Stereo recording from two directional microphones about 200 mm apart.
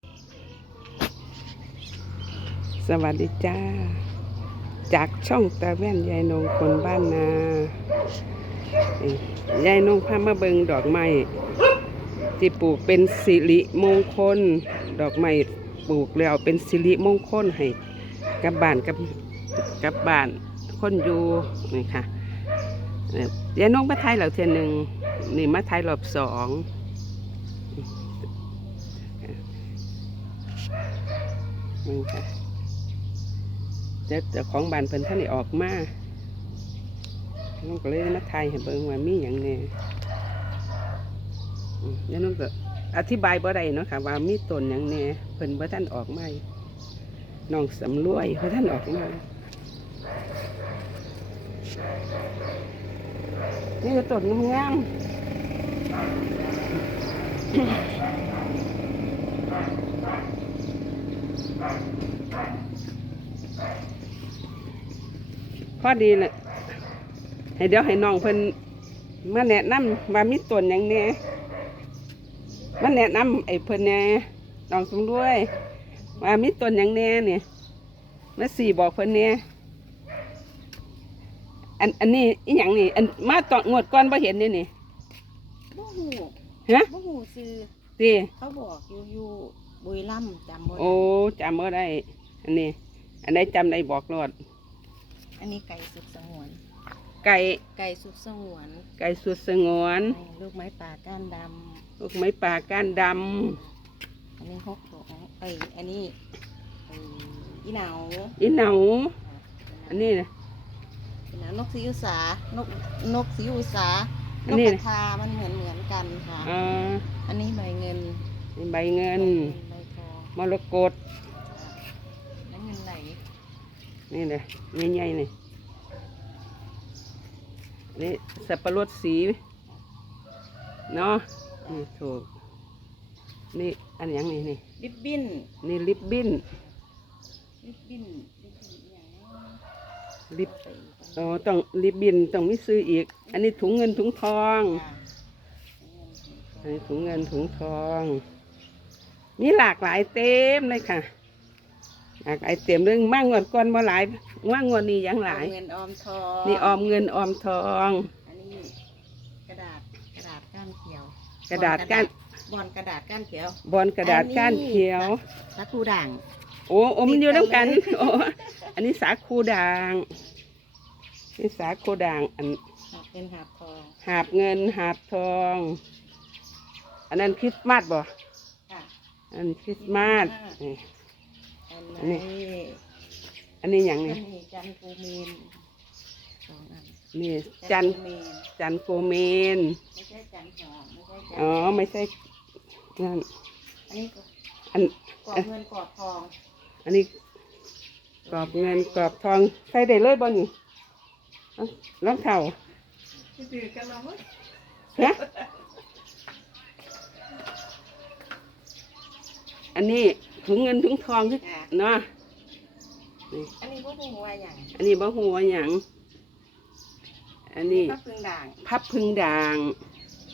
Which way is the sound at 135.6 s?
10° left (ahead or behind).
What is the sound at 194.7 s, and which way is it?
Speech, 5° left (ahead or behind).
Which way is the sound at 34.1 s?
5° left (ahead or behind).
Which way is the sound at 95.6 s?
20° left (ahead or behind).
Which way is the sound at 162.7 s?
40° right (ahead or behind).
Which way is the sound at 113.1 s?
25° left (ahead or behind).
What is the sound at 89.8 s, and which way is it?
Speech, 25° left (ahead or behind).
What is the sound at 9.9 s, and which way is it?
Speech, 5° right (ahead or behind).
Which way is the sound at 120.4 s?
Centre (ahead or behind).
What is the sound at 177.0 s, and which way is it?
Speech, 5° left (ahead or behind).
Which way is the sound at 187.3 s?
5° left (ahead or behind).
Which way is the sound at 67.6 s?
5° left (ahead or behind).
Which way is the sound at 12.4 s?
Centre (ahead or behind).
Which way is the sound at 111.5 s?
30° left (ahead or behind).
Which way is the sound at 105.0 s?
25° left (ahead or behind).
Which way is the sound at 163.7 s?
Centre (ahead or behind).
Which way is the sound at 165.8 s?
35° right (ahead or behind).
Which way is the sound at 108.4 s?
10° left (ahead or behind).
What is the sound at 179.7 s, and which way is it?
Speech, 5° left (ahead or behind).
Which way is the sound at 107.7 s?
30° left (ahead or behind).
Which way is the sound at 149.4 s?
5° left (ahead or behind).